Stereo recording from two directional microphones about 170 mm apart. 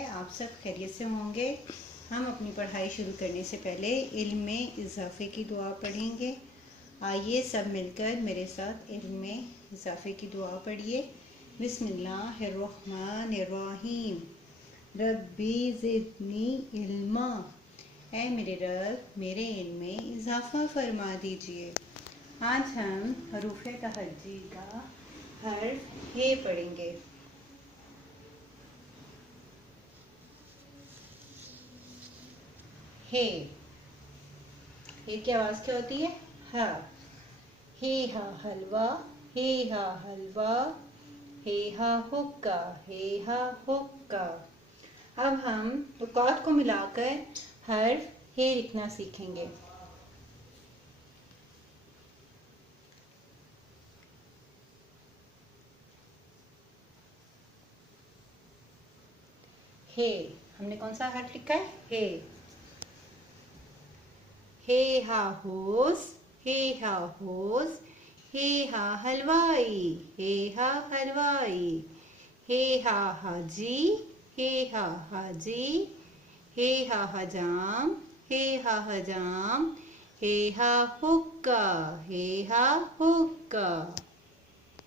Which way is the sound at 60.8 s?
5° right (ahead or behind).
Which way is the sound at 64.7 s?
45° right (ahead or behind).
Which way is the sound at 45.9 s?
35° right (ahead or behind).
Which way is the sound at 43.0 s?
40° right (ahead or behind).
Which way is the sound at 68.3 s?
45° right (ahead or behind).